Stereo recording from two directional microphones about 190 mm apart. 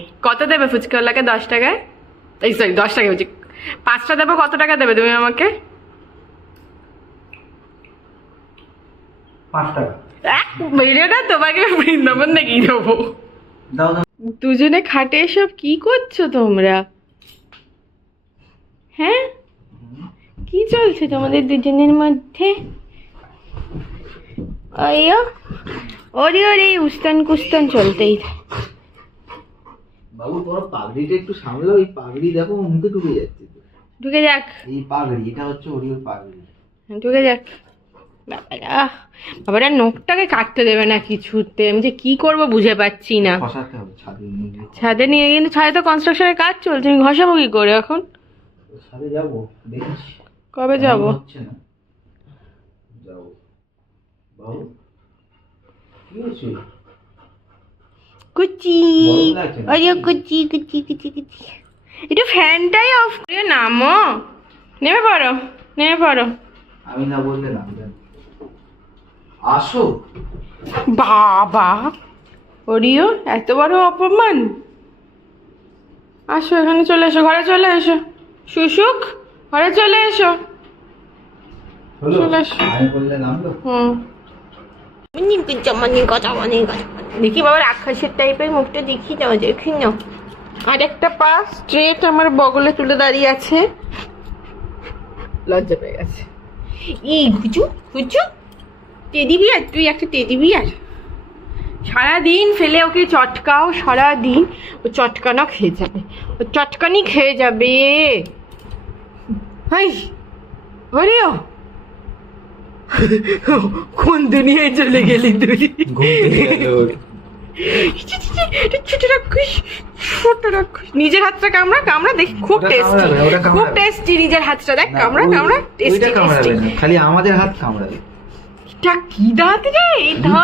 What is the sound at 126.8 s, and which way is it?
Speech, 55° right (ahead or behind).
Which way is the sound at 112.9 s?
15° right (ahead or behind).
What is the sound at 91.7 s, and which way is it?
A woman's voice, 40° left (ahead or behind).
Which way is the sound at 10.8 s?
20° left (ahead or behind).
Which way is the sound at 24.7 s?
10° right (ahead or behind).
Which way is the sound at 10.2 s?
5° left (ahead or behind).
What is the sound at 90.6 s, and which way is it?
A woman's voice, 35° left (ahead or behind).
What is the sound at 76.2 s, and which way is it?
A woman's voice, 10° right (ahead or behind).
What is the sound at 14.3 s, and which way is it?
A woman's voice, 5° right (ahead or behind).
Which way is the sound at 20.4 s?
10° right (ahead or behind).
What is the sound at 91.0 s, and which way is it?
A woman's voice, 15° left (ahead or behind).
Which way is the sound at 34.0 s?
10° right (ahead or behind).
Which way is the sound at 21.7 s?
5° right (ahead or behind).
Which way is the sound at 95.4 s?
15° left (ahead or behind).